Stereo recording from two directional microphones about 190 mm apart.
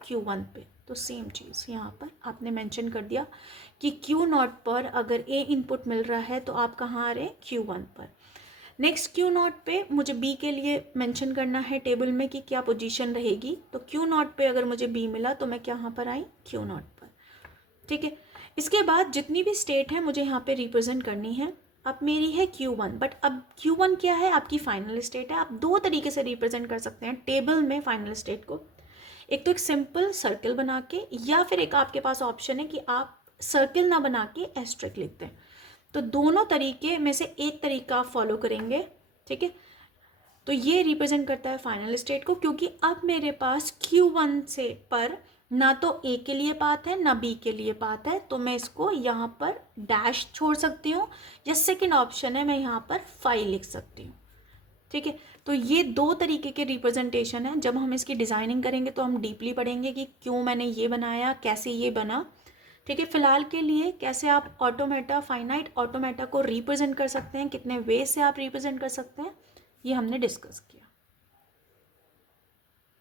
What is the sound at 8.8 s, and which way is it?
A woman's voice, 35° right (ahead or behind).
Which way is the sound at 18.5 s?
30° right (ahead or behind).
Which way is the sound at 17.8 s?
30° right (ahead or behind).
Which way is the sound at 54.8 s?
30° right (ahead or behind).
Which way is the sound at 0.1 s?
35° right (ahead or behind).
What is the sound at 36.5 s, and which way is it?
A woman's voice, 30° right (ahead or behind).